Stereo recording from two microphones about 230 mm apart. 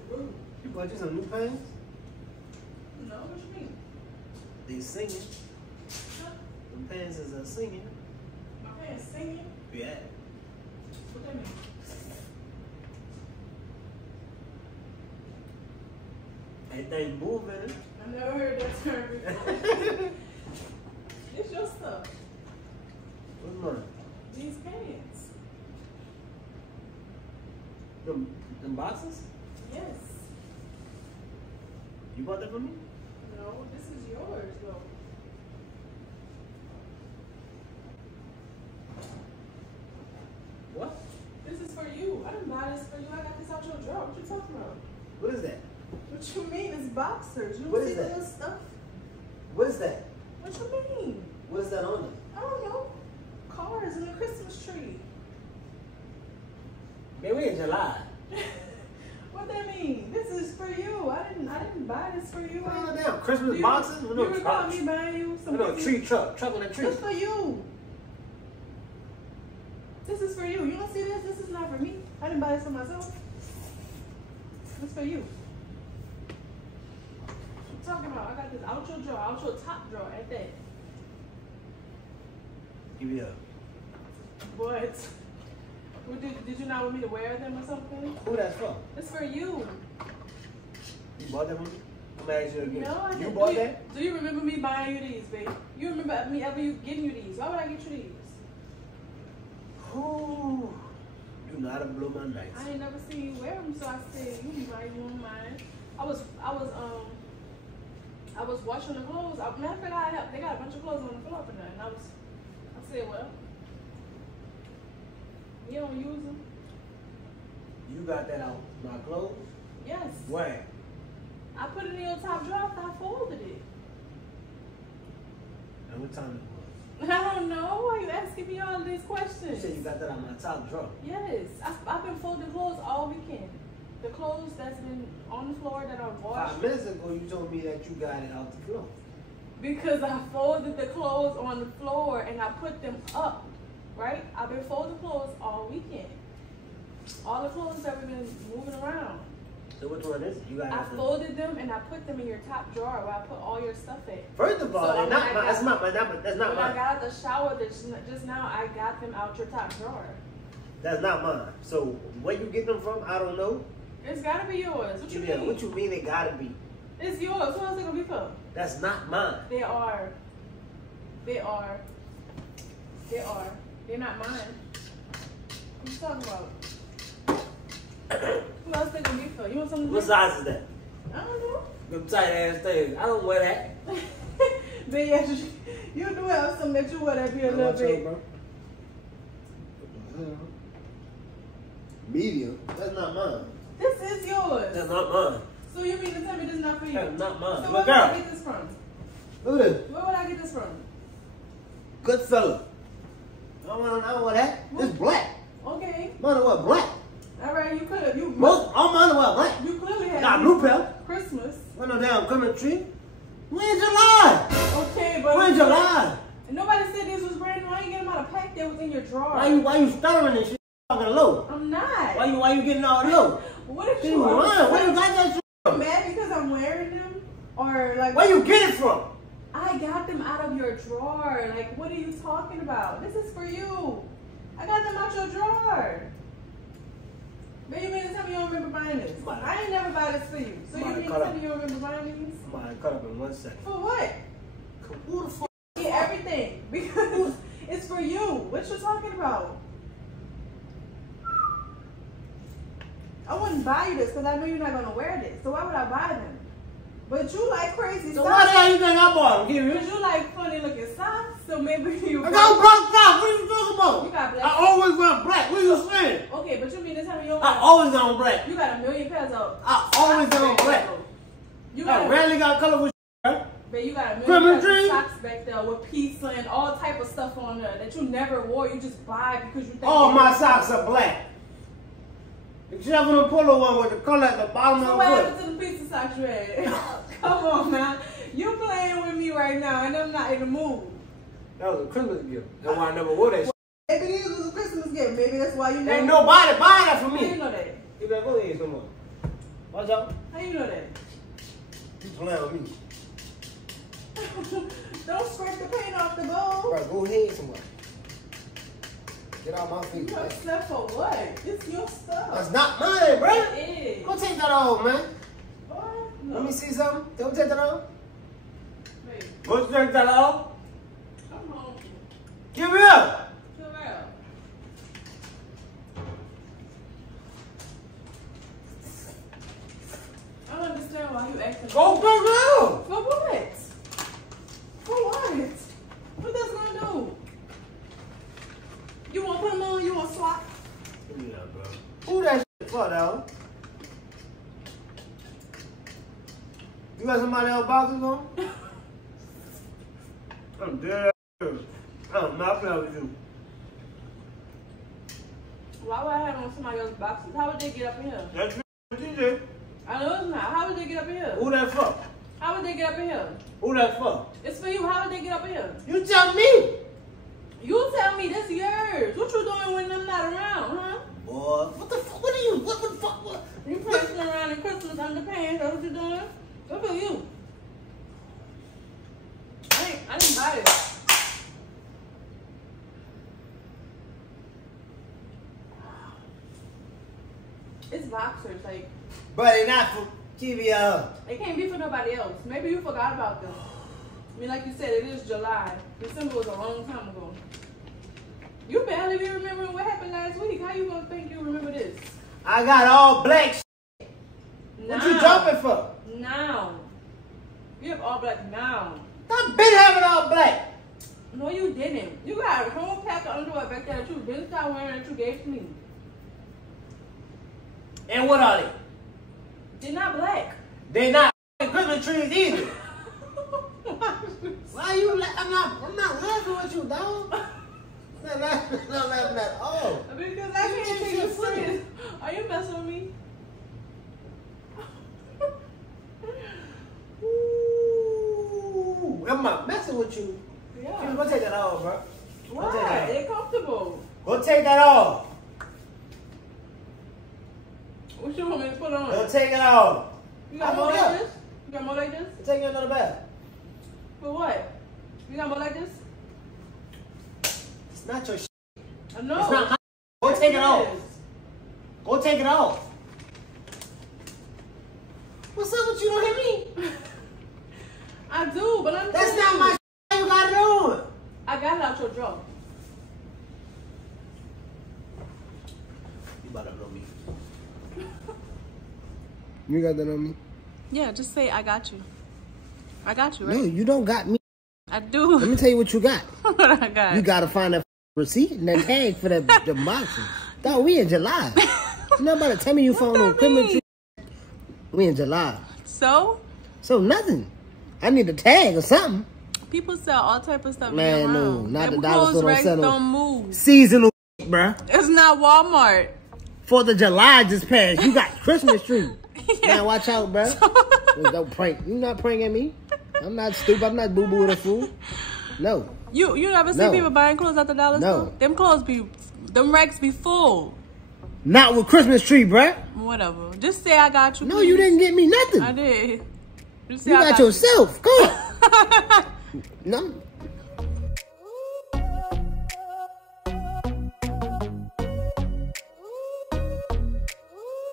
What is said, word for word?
You bought you some new pants? No, what you mean? These singing. Huh? Them pants is uh, singing. My pants singing? Yeah. What that mean? Anything moving? I never heard that term before. It's your stuff. What's mine? These pants. Them, them boxes? Yes. You bought that for me? No, this is yours, though. What? This is for you. I didn't buy this for you. I got this out your drawer. What you talking about? What is that? What you mean? It's boxers. You don't see the little stuff? What is that? What you mean? What is that on it? I don't know. Cars and a Christmas tree. Man, we in July. What that mean? This is for you. I didn't. I didn't buy this for you. Oh damn! Christmas you, boxes. You recall me buying you some? No tree truck. Truck on a tree. This for you. This is for you. You don't see this? This is not for me. I didn't buy this for myself. This for you. What you talking about? I got this out your drawer, out your top drawer at that. Give me up. What? Did, did you not want me to wear them or something? Who that's for? It's for you. You bought them for me? I'm gonna ask you again. No, I didn't. You bought do you, that? Do you remember me buying you these, babe? You remember me ever getting you these? Why would I get you these? Ooh. You know how to blow my nights. I ain't never seen you wear them, so I said you might you don't mind. I was I was um I was washing the clothes. I, matter of fact, I have, they got a bunch of clothes on the floor for that, and I was I said, well, you don't use them. You got that out my clothes? Yes. Where? I put it in your top drawer after I folded it. And what time it was? I don't know. Why are you asking me all these questions? You said you got that on my top drawer. Yes. I, I've been folding clothes all weekend. The clothes that's been on the floor that I've washed. Five minutes ago, you told me that you got it out the floor. Because I folded the clothes on the floor and I put them up, right? I've been folding clothes all weekend. All the clothes have been moving around. So which one is it? You got I folded them and I put them in your top drawer where I put all your stuff in. First of all, so not my, that's not my, that's not mine. When I got out the shower just now, I got them out your top drawer. That's not mine. So where you get them from, I don't know. It's gotta be yours. What you yeah, mean? What you mean it gotta be? It's yours. Who else it gonna be for? That's not mine. They are. They are. They are. They're not mine. What you talking about? Who else they gonna be for? You want something? What size is that? I don't know. Them tight ass things. I don't wear that. But yeah, you, you do have something that you wear that be a little bit. Bro. Medium. That's not mine. This is yours. That's not mine. So you mean to tell me this is not for you? That's not mine. So where would I get this from? Look at this. Where would I get this from? Good fella. I don't want, I don't want that. What? It's black. Okay. Mine what? Black. All right, you could have. You most all mine what? Black. You clearly had. Got blue pill. Christmas. What no damn Christmas tree? We're in July. Okay, but we're in July. And nobody said this was brand new. Why you getting them out of pack that was in your drawer? Why you why you stuttering and shit? Talking low. I'm not. Why you why you getting all low? What if you lying? Where you got that shit from? Mad because I'm wearing them, or like? Where you get it from? I got them out of your drawer. Like, what are you talking about? This is for you. I got them out your drawer. But you mean to tell me you don't remember buying this? I ain't never buy this for you. So you mean to tell me you don't remember buying these? I'm gonna cut up in one second. For what? Who the fuck? Get everything because it's for you. What you talking about? I wouldn't buy you this because I know you're not gonna wear this. So why would I buy them? But you like crazy so stuff. So why the hell you think I bought them? Because you like funny looking socks. So maybe you. I got black socks. What are you talking about? You got black. I always wear black. What are you saying? Okay, but you mean to tell me you don't. I always on black. You got a million pairs of. I always on black. You got I rarely got colorful shit, right? But you got a million pairs of socks back there with peace and all type of stuff on there that you never wore. You just buy because you think. All my socks are black. Except for the puller one with the color at the bottom so of the foot. So what happened to the pizza socks you had? Come on now. You playing with me right now and I'm not in the mood. That was a Christmas gift. That's why I never wore that shit. Maybe this was a Christmas gift. Maybe that's why you know. Ain't nobody buying that for me. How you know that? You better go ahead somewhere. Watch out. How you know that? You playing with me. Don't scrape the paint off the gold. Right, go ahead somewhere. Get out my feet. You upset for what? It's your stuff. That's not mine, bro. It is. Go take that off, man. What? No. Let me see something. Don't take that off. Wait. Go take that off. Come on. Give me up. Come out. I don't understand why you acting. Go back out. For what? For what? What that's gonna do? You want to put them on? You want to swap? Yeah, bro. Who that shit for, though? You got somebody else boxes on? I'm dead. I'm not playing with you. Why would I have on somebody else's boxes? How would they get up in here? That's D J. I know it's not. How would they get up in here? Who that for? How would they get up in here? Who that for? It's for you. How would they get up in here? You tell me. You tell me this is yours. What you doing when I'm not around, huh? Boy, what the fuck? What are you? What the fuck? What? You prancing around in Christmas underpants. That's what you doing? Look at you. I didn't, I didn't buy it. It's boxers, like. But they're not for T V L. It can't be for nobody else. Maybe you forgot about them. I mean, like you said, it is July. December was a long time ago. You barely even remember what happened last week. How you gonna think you remember this? I got all black shit. Now. What you jumping for? Now. You have all black now. I've been having all black. No, you didn't. You got a whole pack of underwear back there that you didn't start wearing that you gave to me. And what are they? They're not black. They're not Christmas trees either. Why you? La I'm not. I'm not laughing with you, dog. I'm not laughing, I'm not laughing at all. Because I can't take you serious. Are you messing with me? Ooh, I'm not messing with you. Yeah. Go take that off, bro. Why? They're comfortable. Go take that off. What you want me to put on? Go take it off. You got more like this? You got more like this? Take you another bath. For what? You got more like this? It's not your shit. I know. It's not my Go yes, take it, it off. Go take it off. What's up with you? Don't hit me. I do, but I'm That's not you. my shit. You got it on. I got it out your drawer. You about to blow me. You got that on me? Yeah, just say I got you. I got you, right? No, you don't got me. I do. Let me tell you what you got. What I got? You got to find that receipt and that tag for that the boxing. Dog, we in July. You know about to tell me you found no criminal. We in July. So? So nothing. I need a tag or something. People sell all type of stuff. Man, no, not the dollar store don't sell don't move. Seasonal, bruh. It's not Walmart. Fourth of July just passed. You got Christmas tree. Yeah. Now watch out, bruh. Don't prank. You not pranking me. I'm not stupid. I'm not boo-boo with a fool. No. You you never see no. people buying clothes at the dollar no. store? Them clothes be, them racks be full. Not with Christmas tree, bruh. Whatever. Just say I got you. No, please. You didn't get me nothing. I did. Just say you I got, got yourself. You. Come on. No.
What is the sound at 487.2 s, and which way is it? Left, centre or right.
Speech, centre.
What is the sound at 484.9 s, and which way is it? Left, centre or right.
Speech, right.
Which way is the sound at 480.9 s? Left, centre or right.
Right.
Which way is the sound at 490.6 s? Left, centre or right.
Centre.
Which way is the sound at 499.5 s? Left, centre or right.
Right.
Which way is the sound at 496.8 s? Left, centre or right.
Centre.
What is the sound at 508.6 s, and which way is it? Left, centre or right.
Speech, right.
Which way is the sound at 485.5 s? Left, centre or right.
Centre.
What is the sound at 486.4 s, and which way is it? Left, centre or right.
A woman's voice, centre.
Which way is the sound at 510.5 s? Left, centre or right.
Right.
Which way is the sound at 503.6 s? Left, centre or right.
Centre.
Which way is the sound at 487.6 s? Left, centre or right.
Centre.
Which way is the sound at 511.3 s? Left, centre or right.
Centre.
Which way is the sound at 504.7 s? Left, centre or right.
Right.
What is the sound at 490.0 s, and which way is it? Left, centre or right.
Speech, centre.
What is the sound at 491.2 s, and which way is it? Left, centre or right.
A woman's voice, centre.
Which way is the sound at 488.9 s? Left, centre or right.
Centre.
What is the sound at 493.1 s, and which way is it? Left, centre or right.
Speech, centre.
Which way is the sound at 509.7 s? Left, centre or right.
Centre.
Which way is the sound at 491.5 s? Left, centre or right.
Centre.